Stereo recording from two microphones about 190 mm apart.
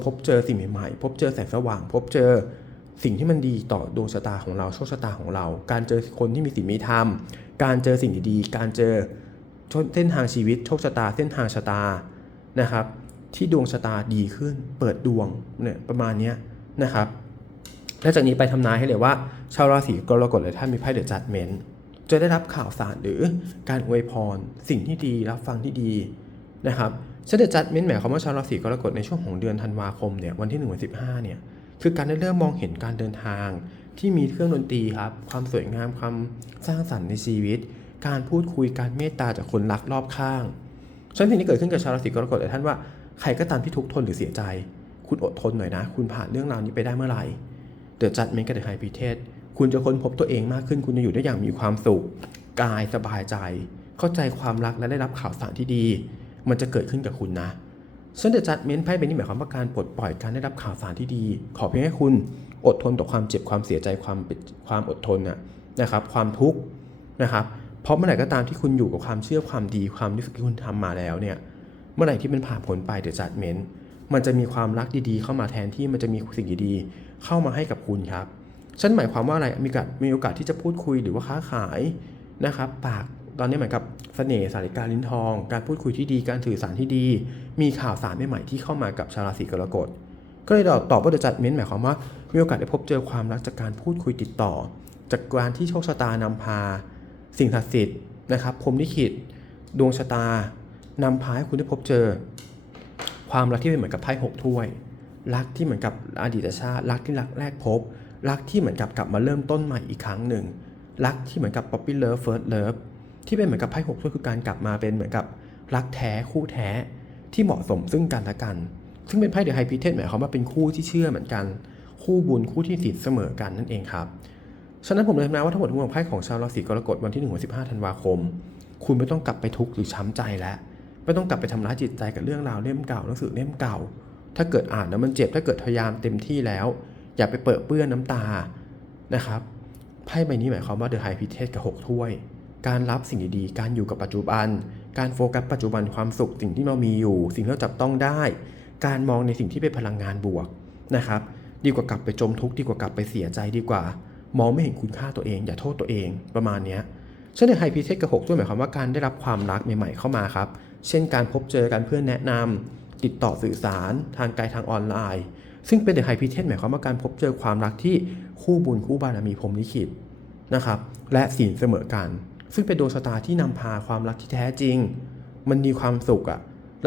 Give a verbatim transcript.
พบเจอสิ่งใหม่ๆพบเจอแสงสว่างพบเจอสิ่งที่มันดีต่อดวงชะตาของเราโชคชะตาของเราการเจอคนที่มีศีลมีธรรมการเจอสิ่งดีๆการเจอเส้นทางชีวิตโชคชะตาเส้นทางชะตานะครับที่ดวงชะตาดีขึ้นเปิดดวงเนี่ยประมาณนี้นะครับและจากนี้ไปทำนายให้เลยว่าชาวราศีกรกฎหลายท่านมีไพ่เดอะจัดเมนต์จะได้รับข่าวสารหรือการอวยพรสิ่งที่ดีรับฟังที่ดีนะครับเดอะจัดเมนต์หมายความว่าชาวราศีกรกฎในช่วงของเดือนธันวาคมเนี่ยวันที่หนึ่งถึงสิบห้าเนี่ยคือการได้เริ่มมองเห็นการเดินทางที่มีเครื่องดนตรีครับความสวยงามความสร้างสรรค์ในชีวิตการพูดคุยการเมตตาจากคนรักรอบข้างฉะนั้นสิ่งที่เกิดขึ้นกับชาวราศีกรกฎหลายท่านว่าใครก็ตามที่ทุกข์ทนหรือเสียใจคุณอดทนหน่อยนะคุณผ่านเรื่องราวนี้ไปได้เมื่อไหร่เดอะจัดเมนต์กับเดอะไฮพรีเทสคุณจะค้นพบตัวเองมากขึ้นคุณจะอยู่ได้อย่างมีความสุขกายสบายใจเข้าใจความรักและได้รับข่าวสารที่ดีมันจะเกิดขึ้นกับคุณนะส่วนเดอะจัดเมนต์ไพ่เป็นนี่หมายความว่าการปลดปล่อยการได้รับข่าวสารที่ดีขอเพียงให้คุณอดทนต่อความเจ็บความเสียใจความความอดทนนะนะครับความทุกข์นะครับเพราะเมื่อไหร่ก็ตามที่คุณอยู่กับความเชื่อความดีความที่คุณทำมาแล้วเนี่ยเมื่อไหร่ที่มันผ่านผลไปเดอะจัดเมนต์มันจะมีความรักดีๆเข้ามาแทนที่มันจะมีสิ่งดีๆเข้ามาให้กับคุณครับฉันหมายความว่าอะไรมีโอกาสมีโอกาสที่จะพูดคุยหรือว่าค้าขายนะครับปากตอนนี้เหมือนกับเสน่ห์สาริกาลิ้นทองการพูดคุยที่ดีการสื่อสารที่ดีมีข่าวสารใหม่ๆที่เข้ามากับชาวราศีกรกฎก็เลยตอบว่าเดอะจัดเมนต์หมายความว่ามีโอกาสได้พบเจอความรักจากการพูดคุยติดต่อจากการที่โชคชะตานำพาสิ่งศักดิ์สิทธิ์นะครับพรหมลิขิตดวงชะตานำพาให้คุณได้พบเจอความรักที่เป็นเหมือนกับไพ่หกถ้วยรักที่เหมือนกับอดีตชาติรักที่รักแรกพบรักที่เหมือนกับกลับมาเริ่มต้นใหม่อีกครั้งหนึ่งรักที่เหมือนกับ Puppy Love First Love ที่เป็นเหมือนกับไพ่หกถ้วยคือการกลับมาเป็นเหมือนกับรักแท้คู่แท้ที่เหมาะสมซึ่งกันและกันซึ่งเป็นไพ่เดอะไฮพรีเทสหมายความว่าเป็นคู่ที่เชื่อเหมือนกันคู่บุญคู่ที่ศีลเสมอกันนั่นเองครับฉะนั้นผมเลยนะว่าทั้งหมดทั้งมวลไพ่ของชาวราศีกรกฎวันที่หนึ่งถึงสิบห้าธันวาคมคุณไม่ต้องกลับไปทุกข์หรือช้ำใจแล้วไม่ต้องกลับไปทำร้ายจิตใจกับเรื่องราวเล่มเก่าหนังสือเล่มเก่าถ้าเกิดอ่านแล้วมันเจ็บถ้าเกิดพยายามเต็มที่แล้วอย่าไปเปิดเปื้อนน้ำตานะครับไพ่ใบนี้หมายความว่าเดอะไฮพรีเทสกับหกถ้วยการรับสิ่งดีๆการอยู่กับปัจจุบันการโฟกัสปัจจุบันความสุขสิ่งที่เรามีอยู่สิ่งที่เราจับต้องได้การมองในสิ่งที่เป็นพลังงานบวกนะครับดีกว่ากลับไปจมทุกข์ดีกว่ากลับไปเสียใจดีกว่ามองไม่เห็นคุณค่าตัวเองอย่าโทษตัวเองประมาณนี้เช่นเดอะไฮพรีเทสกับหกถ้วยหมายความว่าการได้รับความรักใหม่ๆเข้ามาครับเช่นการพบเจอกันเพื่อนแนะนำติดต่อสื่อสารทางไกลทางออนไลน์ซึ่งเป็นเดอะไฮพรีเทสหมายความว่าการพบเจอความรักที่คู่บุญคู่บารมีพรหมลิขิตนะครับและศีลเสมอกันซึ่งเป็นดวงชะตาที่นำพาความรักที่แท้จริงมันมีความสุขอะ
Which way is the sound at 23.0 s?
5° left (ahead or behind).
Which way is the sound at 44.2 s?
15° left (ahead or behind).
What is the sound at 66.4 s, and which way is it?
A man's voice, 20° left (ahead or behind).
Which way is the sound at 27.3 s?
Centre (ahead or behind).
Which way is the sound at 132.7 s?
10° left (ahead or behind).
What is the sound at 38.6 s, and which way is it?
A man's voice, centre (ahead or behind).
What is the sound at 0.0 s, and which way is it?
Speech, 20° left (ahead or behind).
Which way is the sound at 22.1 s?
15° left (ahead or behind).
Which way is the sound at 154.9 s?
10° left (ahead or behind).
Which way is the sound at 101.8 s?
5° left (ahead or behind).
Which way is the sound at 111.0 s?
10° left (ahead or behind).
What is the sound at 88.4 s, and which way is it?
A man's voice, 10° left (ahead or behind).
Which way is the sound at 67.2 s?
10° left (ahead or behind).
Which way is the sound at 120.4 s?
15° left (ahead or behind).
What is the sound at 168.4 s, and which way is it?
A man's voice, 20° left (ahead or behind).